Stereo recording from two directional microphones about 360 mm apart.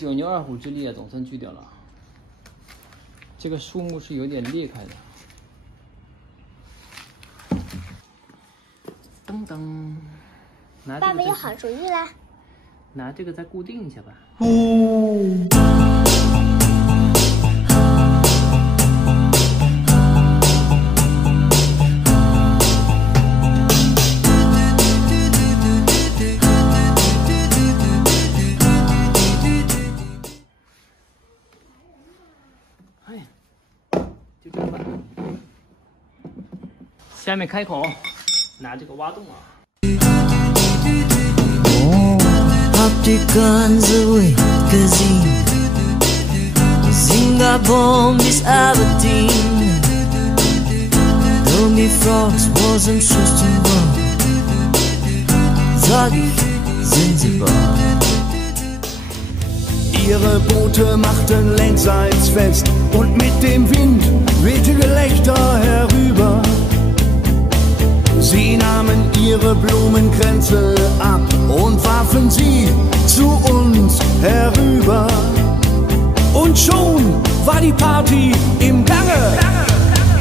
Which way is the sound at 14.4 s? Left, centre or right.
Centre.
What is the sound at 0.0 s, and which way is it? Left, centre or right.
A child's voice, centre.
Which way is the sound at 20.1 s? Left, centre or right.
Centre.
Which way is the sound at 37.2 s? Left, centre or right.
Centre.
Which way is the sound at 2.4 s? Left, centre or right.
Centre.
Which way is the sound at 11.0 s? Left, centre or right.
Centre.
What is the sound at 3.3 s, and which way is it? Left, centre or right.
A child's voice, centre.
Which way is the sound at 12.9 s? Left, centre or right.
Centre.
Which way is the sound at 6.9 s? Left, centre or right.
Centre.